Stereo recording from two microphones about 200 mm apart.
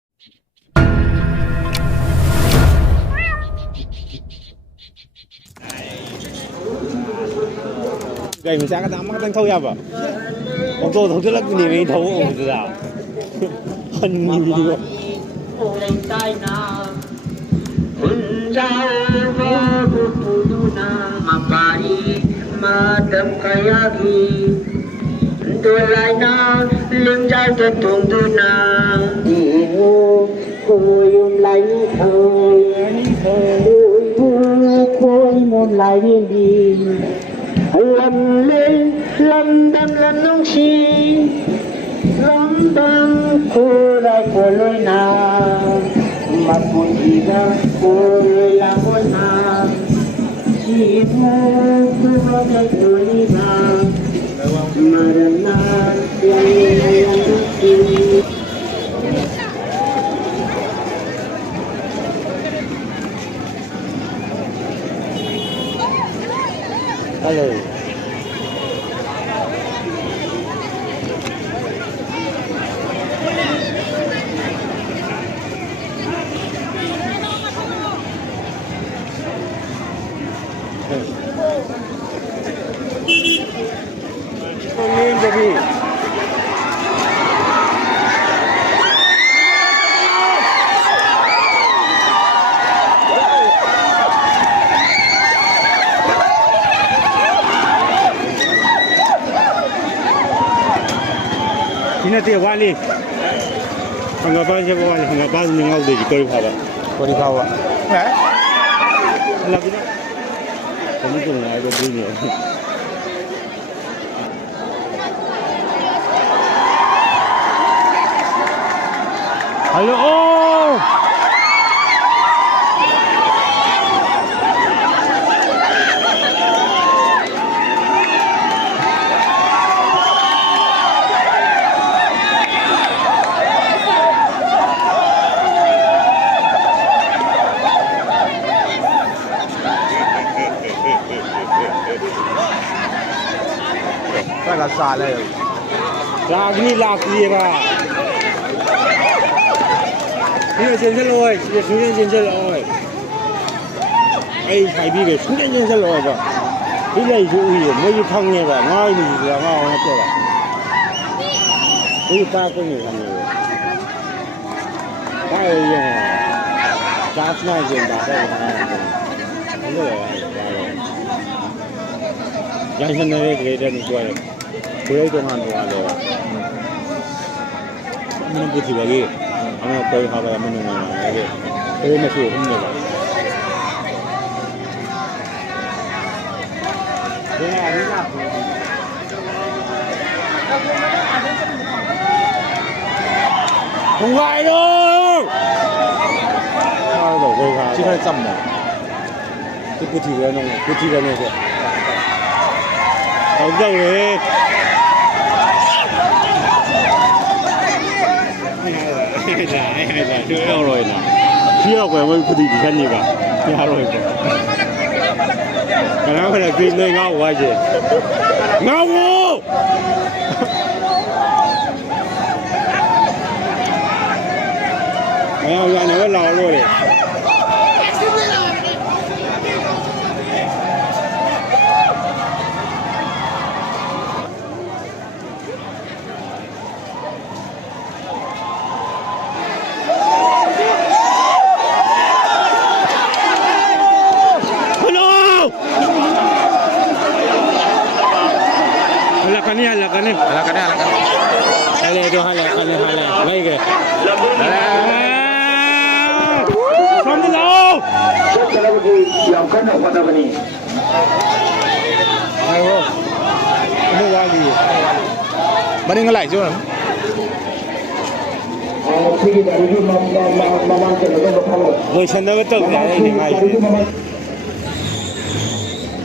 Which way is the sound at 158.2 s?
30° right (ahead or behind).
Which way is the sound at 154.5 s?
30° right (ahead or behind).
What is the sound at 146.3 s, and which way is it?
Speech, 35° right (ahead or behind).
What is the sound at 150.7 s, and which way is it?
Speech, 55° right (ahead or behind).